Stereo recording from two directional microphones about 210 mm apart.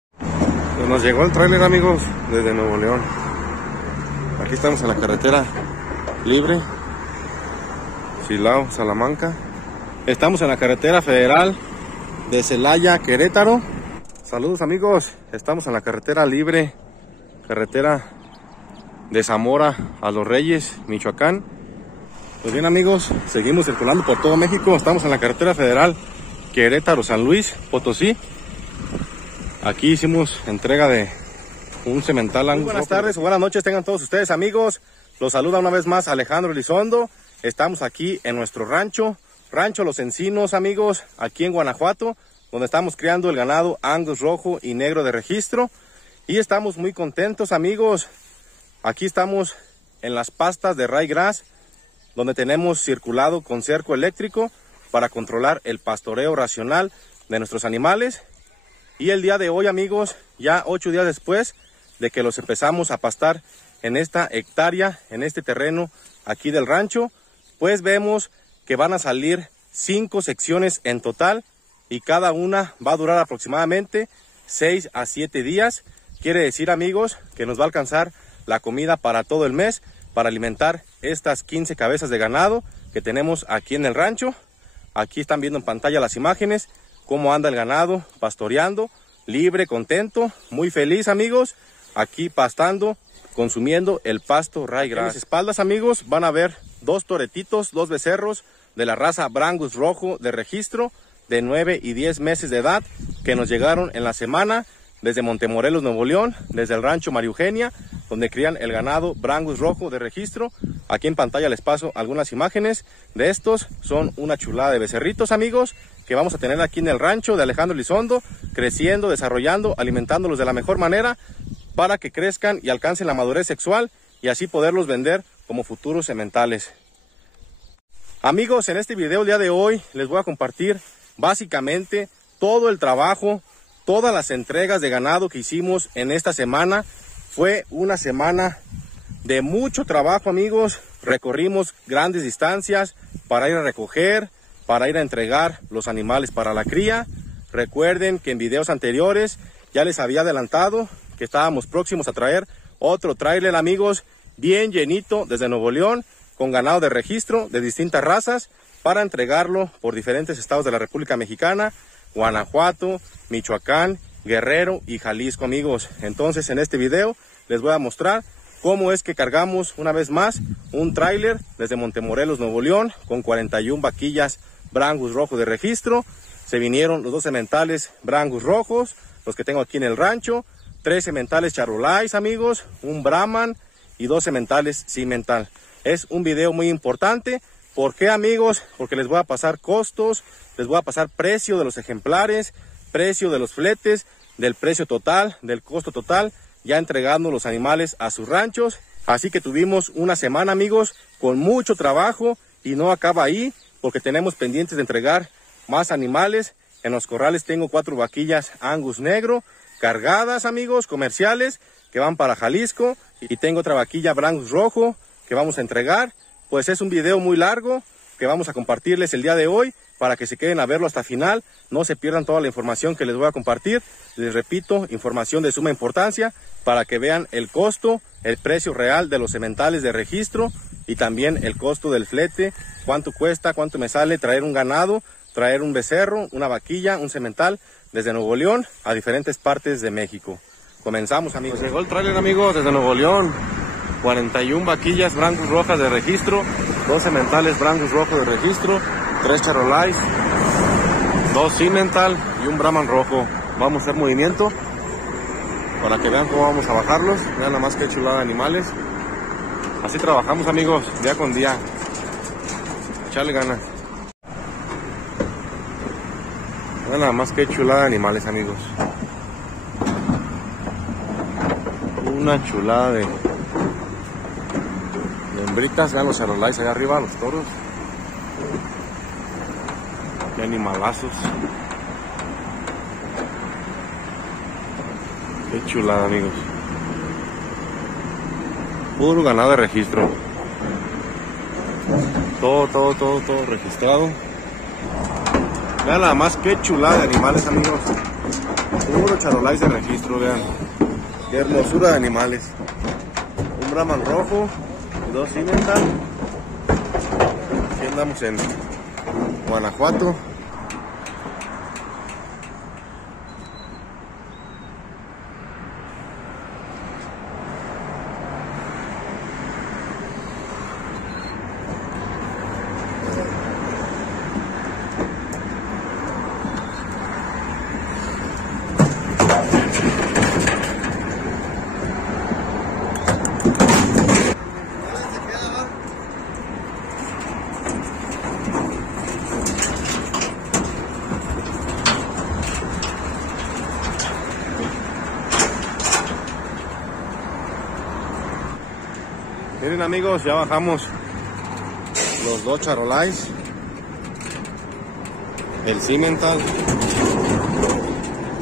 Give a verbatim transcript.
Pues nos llegó el tráiler, amigos, desde Nuevo León. Aquí estamos en la carretera libre, Silao, Salamanca. Estamos en la carretera federal de Celaya, Querétaro. Saludos, amigos, estamos en la carretera libre, carretera de Zamora a Los Reyes, Michoacán. Pues bien, amigos, seguimos circulando por todo México. Estamos en la carretera federal Querétaro, San Luis Potosí. Aquí hicimos entrega de un cemental. Muy buenas tardes o buenas noches tengan todos ustedes, amigos. Los saluda una vez más Alejandro Elizondo. Estamos aquí en nuestro rancho, Rancho Los Encinos, amigos, aquí en Guanajuato, donde estamos criando el ganado Angus rojo y negro de registro. Y estamos muy contentos, amigos. Aquí estamos en las pastas de ryegrass, donde tenemos circulado con cerco eléctrico para controlar el pastoreo racional de nuestros animales. Y el día de hoy, amigos, ya ocho días después de que los empezamos a pastar en esta hectárea, en este terreno aquí del rancho, pues vemos que van a salir cinco secciones en total y cada una va a durar aproximadamente seis a siete días. Quiere decir, amigos, que nos va a alcanzar la comida para todo el mes para alimentar estas quince cabezas de ganado que tenemos aquí en el rancho. Aquí están viendo en pantalla las imágenes, cómo anda el ganado pastoreando, libre, contento, muy feliz, amigos, aquí pastando, consumiendo el pasto ryegrass. En mis espaldas, amigos, van a ver dos toretitos, dos becerros de la raza Brangus rojo de registro de nueve y diez meses de edad que nos llegaron en la semana desde Montemorelos, Nuevo León, desde el rancho María Eugenia, donde crían el ganado Brangus rojo de registro. Aquí en pantalla les paso algunas imágenes de estos. Son una chulada de becerritos, amigos, que vamos a tener aquí en el rancho de Alejandro Elizondo, creciendo, desarrollando, alimentándolos de la mejor manera para que crezcan y alcancen la madurez sexual y así poderlos vender como futuros sementales. Amigos, en este video el día de hoy les voy a compartir básicamente todo el trabajo, todas las entregas de ganado que hicimos en esta semana. Fue una semana de mucho trabajo, amigos. Recorrimos grandes distancias para ir a recoger, para ir a entregar los animales para la cría. Recuerden que en videos anteriores ya les había adelantado que estábamos próximos a traer otro tráiler, amigos, bien llenito desde Nuevo León, con ganado de registro de distintas razas, para entregarlo por diferentes estados de la República Mexicana, Guanajuato, Michoacán, Guerrero y Jalisco, amigos. Entonces en este video les voy a mostrar cómo es que cargamos una vez más un tráiler desde Montemorelos, Nuevo León, con cuarenta y una vaquillas Brangus rojo de registro. Se vinieron los dos sementales Brangus rojos, los que tengo aquí en el rancho, tres sementales Charolais, amigos, un Brahman y dos sementales Cimental. Es un video muy importante. ¿Por qué, amigos? Porque les voy a pasar costos, Les voy a pasar precio de los ejemplares, precio de los fletes, del precio total, del costo total, ya entregando los animales a sus ranchos. Así que tuvimos una semana, amigos, con mucho trabajo y no acaba ahí, porque tenemos pendientes de entregar más animales. En los corrales tengo cuatro vaquillas Angus negro, cargadas, amigos, comerciales, que van para Jalisco. Y tengo otra vaquilla Brangus rojo, que vamos a entregar. Pues es un video muy largo, que vamos a compartirles el día de hoy, para que se queden a verlo hasta el final, no se pierdan toda la información que les voy a compartir. Les repito, información de suma importancia, para que vean el costo, el precio real de los sementales de registro, y también el costo del flete, cuánto cuesta, cuánto me sale traer un ganado, traer un becerro, una vaquilla, un semental, desde Nuevo León a diferentes partes de México. Comenzamos, amigos. Pues llegó el tráiler, amigos, desde Nuevo León. cuarenta y una vaquillas Brangus rojas de registro, dos sementales Brangus rojos de registro, tres charolais, dos cimental y un Brahman rojo. Vamos a hacer movimiento para que vean cómo vamos a bajarlos. Vean nada más que chulada de animales. Así trabajamos, amigos, día con día. Echarle ganas. Vean nada más que chulada de animales, amigos. Una chulada de, de hembritas. Vean los charolais allá arriba, los toros. Qué animalazos. Qué chulada, amigos. Puro ganado de registro. Todo, todo, todo, todo registrado. Vean nada más qué chulada de animales, amigos. Puro charolais de registro, vean. Qué hermosura de animales. Un Brahman rojo y dos cimental. Aquí andamos en Guanajuato. Miren, amigos, ya bajamos los dos charolais, el cimental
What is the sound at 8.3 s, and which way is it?
A man's voice, 10° right (ahead or behind).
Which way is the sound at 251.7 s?
10° right (ahead or behind).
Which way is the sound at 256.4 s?
15° right (ahead or behind).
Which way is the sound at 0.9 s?
10° right (ahead or behind).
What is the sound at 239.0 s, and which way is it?
Speech, 5° right (ahead or behind).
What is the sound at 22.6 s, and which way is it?
A man's voice, 15° right (ahead or behind).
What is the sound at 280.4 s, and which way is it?
Speech, 10° right (ahead or behind).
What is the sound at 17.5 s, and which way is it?
Speech, 10° left (ahead or behind).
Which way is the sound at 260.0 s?
10° right (ahead or behind).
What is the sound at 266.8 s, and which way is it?
Speech, 10° right (ahead or behind).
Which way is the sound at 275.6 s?
20° right (ahead or behind).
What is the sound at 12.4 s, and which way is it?
A man's voice, 20° right (ahead or behind).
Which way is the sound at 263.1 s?
5° right (ahead or behind).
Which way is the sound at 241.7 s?
Centre (ahead or behind).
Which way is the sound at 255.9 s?
25° right (ahead or behind).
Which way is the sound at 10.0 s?
Centre (ahead or behind).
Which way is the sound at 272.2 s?
5° right (ahead or behind).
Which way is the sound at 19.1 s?
Centre (ahead or behind).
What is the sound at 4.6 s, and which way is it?
Speech, 20° right (ahead or behind).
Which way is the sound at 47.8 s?
Centre (ahead or behind).